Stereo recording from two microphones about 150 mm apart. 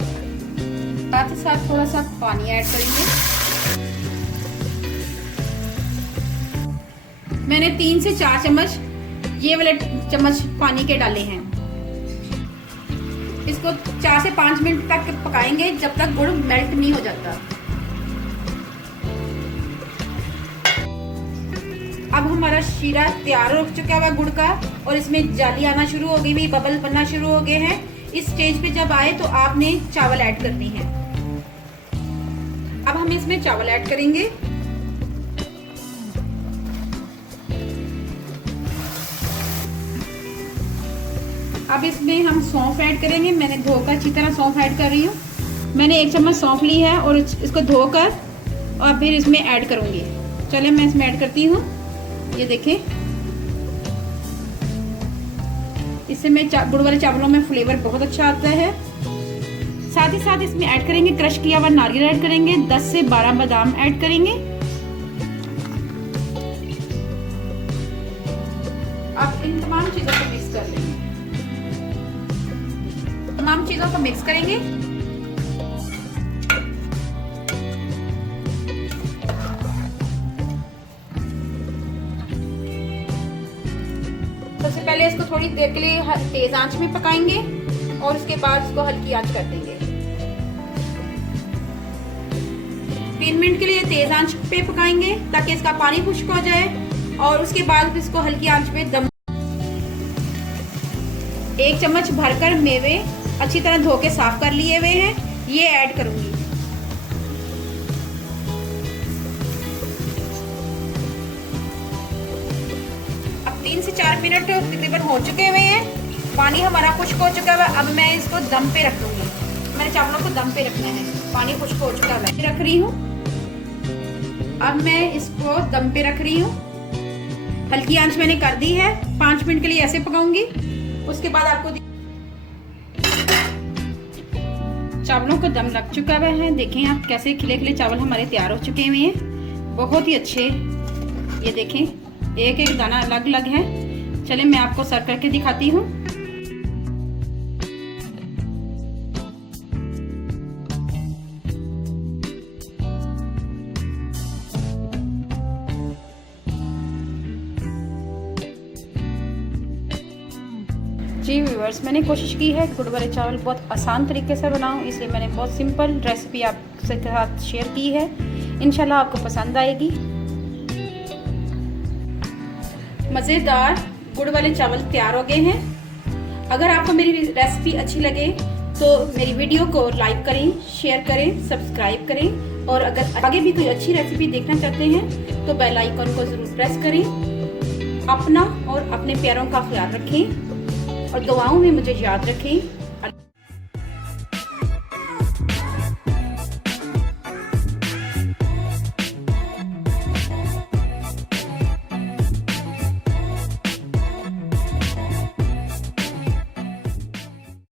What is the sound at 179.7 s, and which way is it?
A woman's voice, 35° left (ahead or behind).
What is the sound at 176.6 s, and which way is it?
A woman's voice, 35° left (ahead or behind).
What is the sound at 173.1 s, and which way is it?
A woman's voice, 35° left (ahead or behind).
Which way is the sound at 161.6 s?
Centre (ahead or behind).